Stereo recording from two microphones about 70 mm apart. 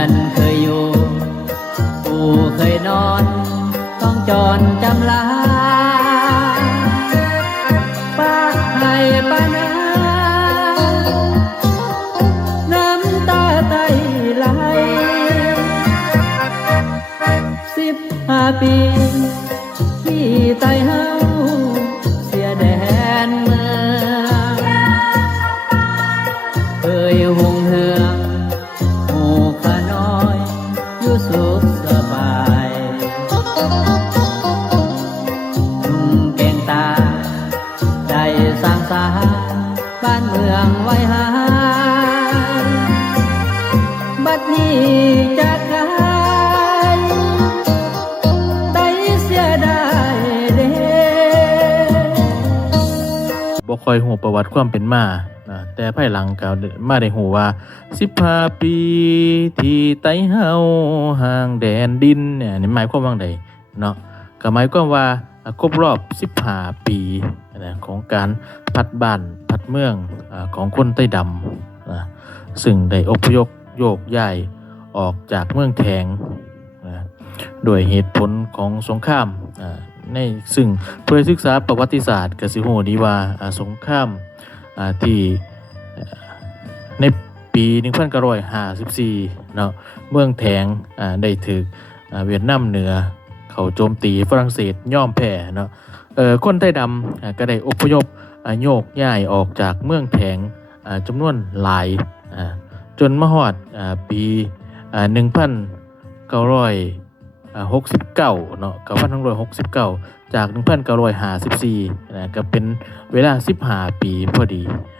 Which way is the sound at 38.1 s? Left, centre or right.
Left.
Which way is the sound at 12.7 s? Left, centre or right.
Left.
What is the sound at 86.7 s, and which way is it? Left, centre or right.
Speech, left.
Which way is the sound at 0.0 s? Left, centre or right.
Left.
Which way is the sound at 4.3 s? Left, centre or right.
Left.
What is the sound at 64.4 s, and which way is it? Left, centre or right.
Speech, left.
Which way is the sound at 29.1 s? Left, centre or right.
Centre.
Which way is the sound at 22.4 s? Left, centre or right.
Left.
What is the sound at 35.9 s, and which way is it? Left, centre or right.
Music, centre.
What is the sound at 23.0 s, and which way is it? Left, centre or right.
Music, left.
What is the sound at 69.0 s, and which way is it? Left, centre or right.
Speech, left.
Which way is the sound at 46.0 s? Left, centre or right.
Left.